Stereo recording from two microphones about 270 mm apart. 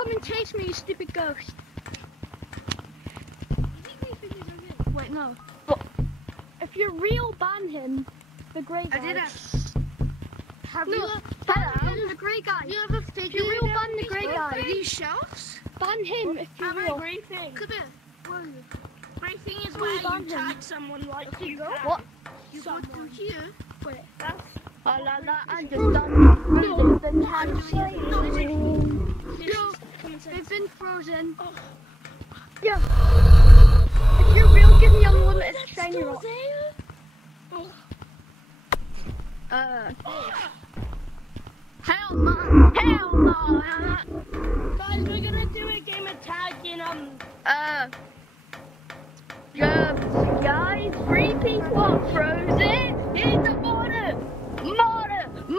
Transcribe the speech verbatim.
Come and chase me, you stupid ghost. Wait, no. But if you're real, ban him. The grey guy. I didn't. Have no, you ban the grey guy? You have a figure. If you're real, ban the grey guy. These shelves? Ban him if you're real. Grey thing. Could it? Grey thing is where you tag someone like you. What? You go through here. Wait, that's. Oh, like that. I just done. They've been frozen. Oh. Yeah. If you're real, give me unlimited shiny rock. Oh. Uh. Hell no! Hell no! Guys, we're gonna do a game of tag in um. Uh. Um, guys, three people are frozen in the water. Water.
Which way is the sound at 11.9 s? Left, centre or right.
Left.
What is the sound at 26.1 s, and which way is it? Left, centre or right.
Speech, centre.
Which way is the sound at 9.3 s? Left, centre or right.
Right.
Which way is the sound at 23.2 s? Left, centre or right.
Left.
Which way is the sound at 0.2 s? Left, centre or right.
Left.